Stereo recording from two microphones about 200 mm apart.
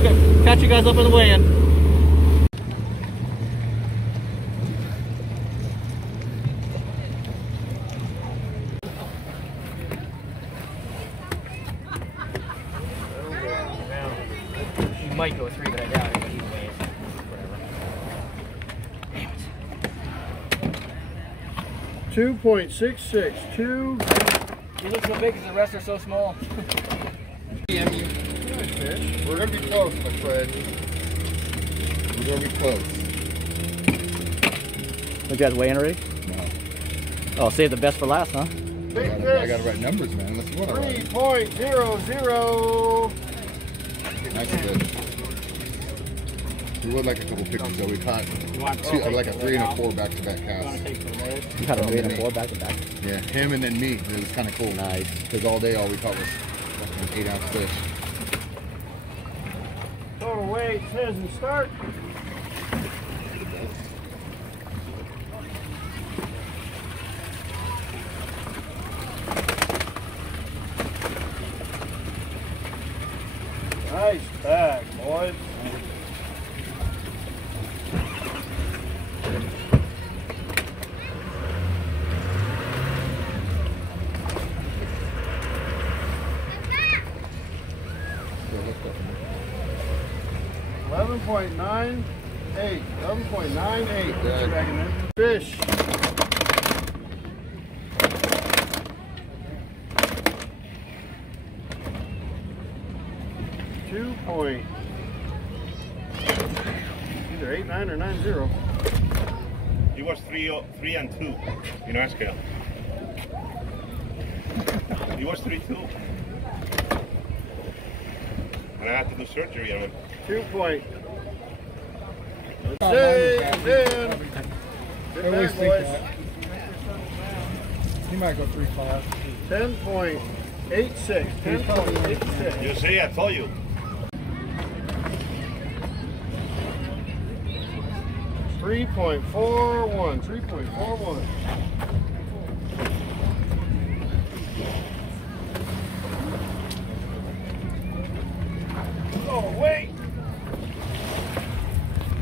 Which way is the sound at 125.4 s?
Centre (ahead or behind).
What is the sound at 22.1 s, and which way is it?
Speech, 10° left (ahead or behind).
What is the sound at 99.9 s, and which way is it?
Typewriter, 15° right (ahead or behind).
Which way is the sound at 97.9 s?
15° right (ahead or behind).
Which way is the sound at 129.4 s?
Centre (ahead or behind).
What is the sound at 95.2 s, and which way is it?
Speech, centre (ahead or behind).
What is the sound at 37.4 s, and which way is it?
Speech, 10° right (ahead or behind).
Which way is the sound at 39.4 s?
60° right (ahead or behind).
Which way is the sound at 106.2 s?
10° right (ahead or behind).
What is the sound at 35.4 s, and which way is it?
Speech, 10° right (ahead or behind).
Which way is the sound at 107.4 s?
5° right (ahead or behind).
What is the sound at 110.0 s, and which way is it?
Speech, 40° right (ahead or behind).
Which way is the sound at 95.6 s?
10° right (ahead or behind).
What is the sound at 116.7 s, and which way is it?
Vehicle, 10° right (ahead or behind).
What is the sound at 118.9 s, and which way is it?
Speech, 40° right (ahead or behind).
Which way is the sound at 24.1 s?
20° right (ahead or behind).